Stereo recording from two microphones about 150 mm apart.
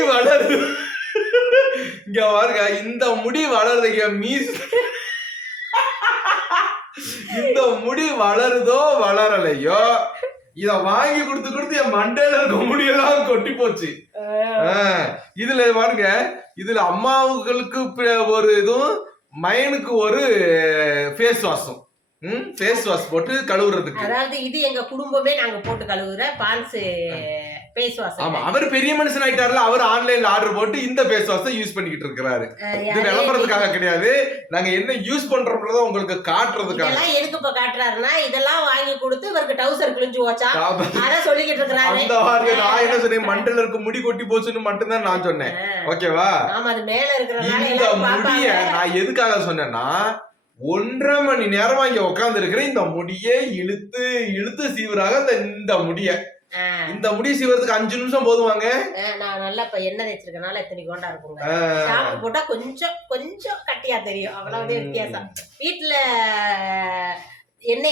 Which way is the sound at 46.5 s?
20° right (ahead or behind).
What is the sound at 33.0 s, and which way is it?
A man's voice, 10° left (ahead or behind).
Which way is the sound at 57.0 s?
5° left (ahead or behind).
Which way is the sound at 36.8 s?
20° right (ahead or behind).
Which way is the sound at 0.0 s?
5° left (ahead or behind).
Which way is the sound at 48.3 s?
10° left (ahead or behind).